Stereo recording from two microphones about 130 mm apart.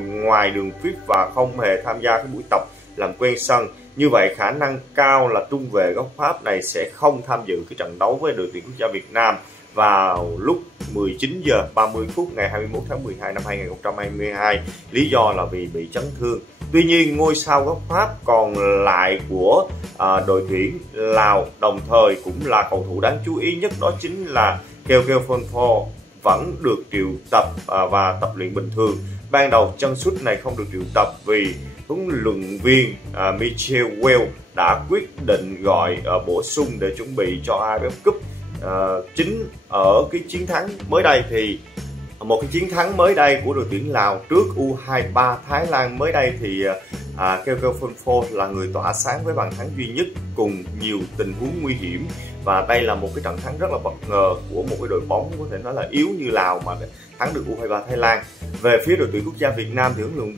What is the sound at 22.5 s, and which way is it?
Speech, 15° right (ahead or behind).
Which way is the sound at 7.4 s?
10° right (ahead or behind).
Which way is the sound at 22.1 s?
Centre (ahead or behind).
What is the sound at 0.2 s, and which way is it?
Speech, 15° right (ahead or behind).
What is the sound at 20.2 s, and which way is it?
Speech, 15° right (ahead or behind).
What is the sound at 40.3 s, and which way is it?
Speech, 5° right (ahead or behind).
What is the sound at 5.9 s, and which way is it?
Speech, 10° right (ahead or behind).